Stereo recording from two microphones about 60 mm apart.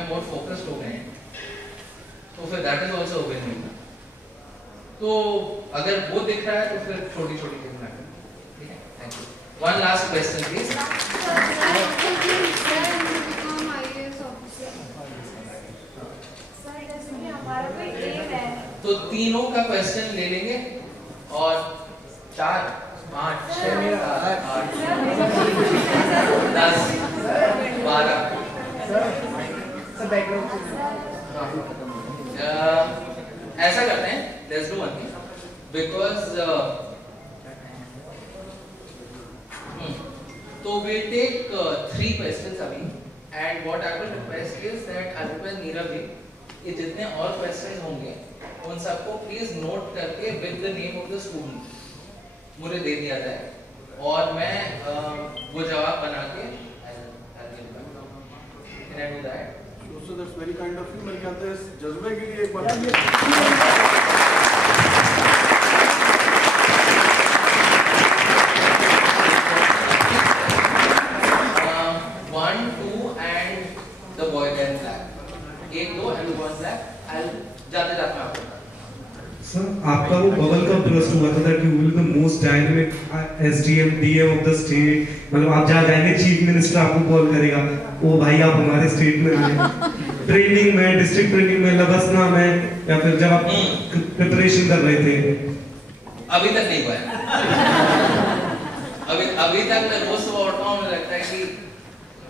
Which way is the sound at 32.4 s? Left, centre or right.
Centre.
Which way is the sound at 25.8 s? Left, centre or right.
Right.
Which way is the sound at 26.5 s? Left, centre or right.
Centre.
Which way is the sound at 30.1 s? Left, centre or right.
Centre.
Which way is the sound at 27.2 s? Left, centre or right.
Centre.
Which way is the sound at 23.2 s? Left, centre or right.
Centre.